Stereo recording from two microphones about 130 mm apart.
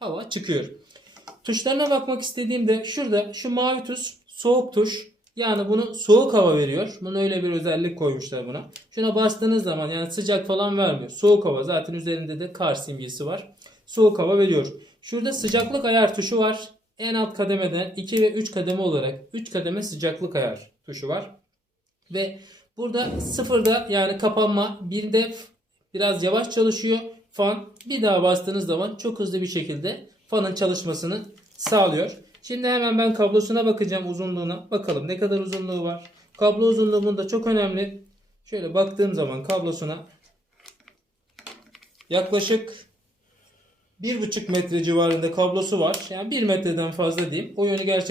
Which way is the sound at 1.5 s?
35° right (ahead or behind).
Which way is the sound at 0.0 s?
40° right (ahead or behind).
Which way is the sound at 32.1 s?
30° right (ahead or behind).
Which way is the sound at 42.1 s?
40° right (ahead or behind).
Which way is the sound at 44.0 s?
35° right (ahead or behind).